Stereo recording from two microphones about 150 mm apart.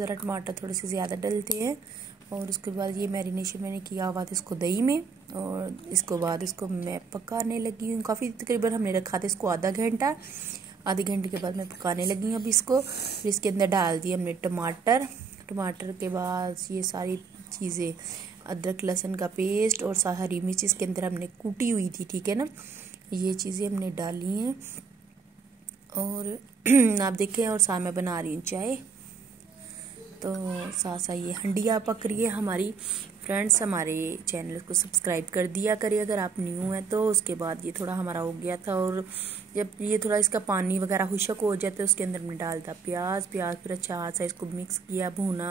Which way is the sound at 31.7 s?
25° right (ahead or behind).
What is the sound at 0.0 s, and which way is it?
A woman's voice, 15° right (ahead or behind).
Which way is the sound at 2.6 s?
25° right (ahead or behind).